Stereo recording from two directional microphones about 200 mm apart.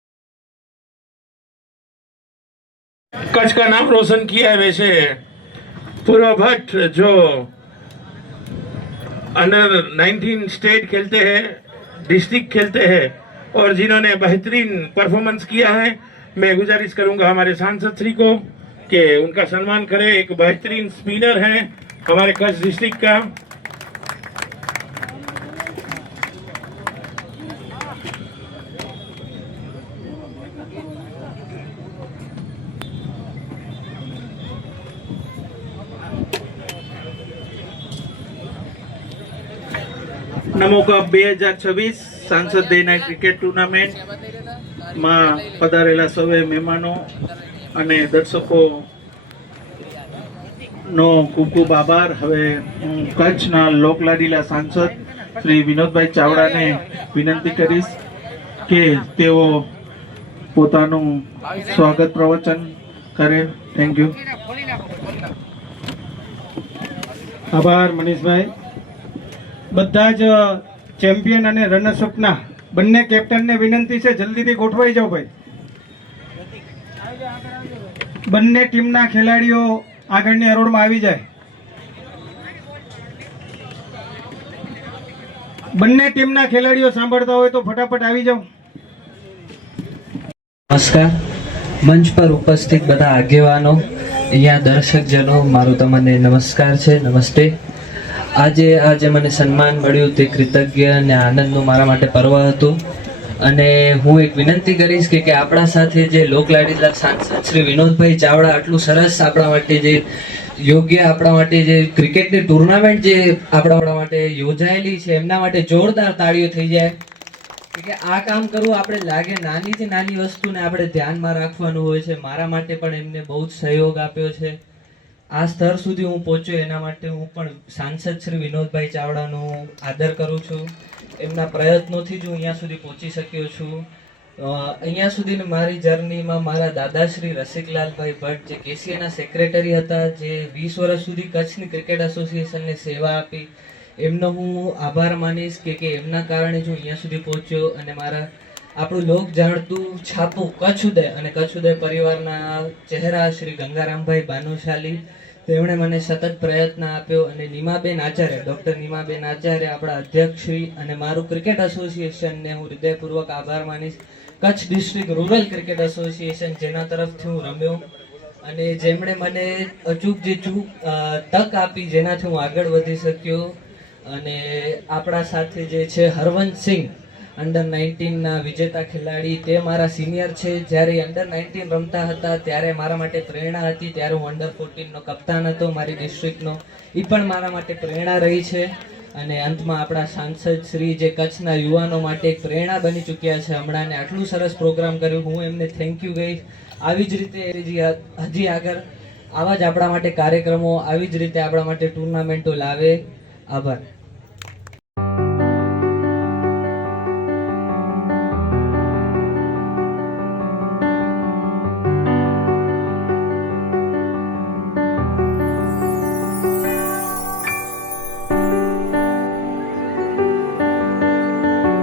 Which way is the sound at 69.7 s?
35° left (ahead or behind).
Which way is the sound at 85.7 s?
30° left (ahead or behind).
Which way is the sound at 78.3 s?
25° left (ahead or behind).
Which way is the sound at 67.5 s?
30° left (ahead or behind).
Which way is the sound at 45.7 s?
50° left (ahead or behind).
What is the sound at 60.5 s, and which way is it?
Speech, 30° left (ahead or behind).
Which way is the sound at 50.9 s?
45° left (ahead or behind).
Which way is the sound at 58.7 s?
35° left (ahead or behind).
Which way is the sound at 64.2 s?
45° right (ahead or behind).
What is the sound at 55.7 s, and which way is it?
Speech, 30° left (ahead or behind).